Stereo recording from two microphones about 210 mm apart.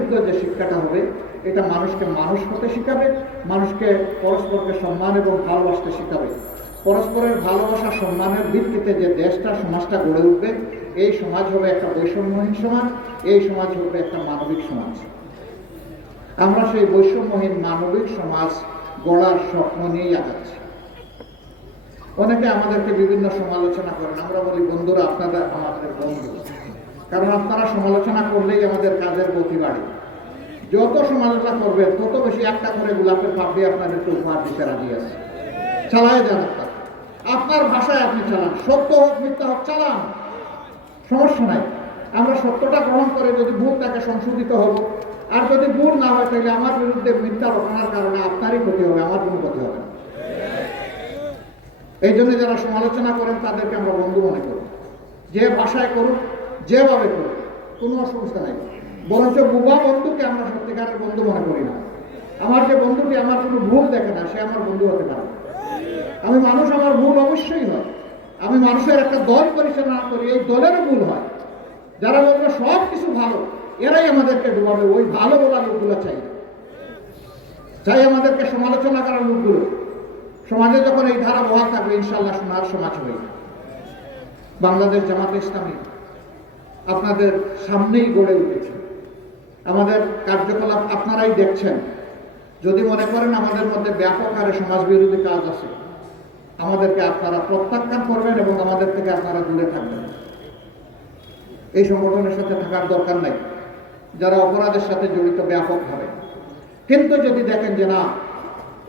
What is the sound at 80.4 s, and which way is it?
A man's voice, 55° right (ahead or behind).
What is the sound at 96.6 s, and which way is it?
A man's voice, 55° right (ahead or behind).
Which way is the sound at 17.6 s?
55° right (ahead or behind).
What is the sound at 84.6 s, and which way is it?
A man's voice, 55° right (ahead or behind).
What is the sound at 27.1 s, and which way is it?
A man's voice, 50° right (ahead or behind).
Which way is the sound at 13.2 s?
55° right (ahead or behind).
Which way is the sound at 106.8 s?
55° right (ahead or behind).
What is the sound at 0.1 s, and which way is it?
Speech, 55° right (ahead or behind).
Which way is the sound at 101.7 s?
50° right (ahead or behind).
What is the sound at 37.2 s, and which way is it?
A man's voice, 55° right (ahead or behind).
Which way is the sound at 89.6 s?
55° right (ahead or behind).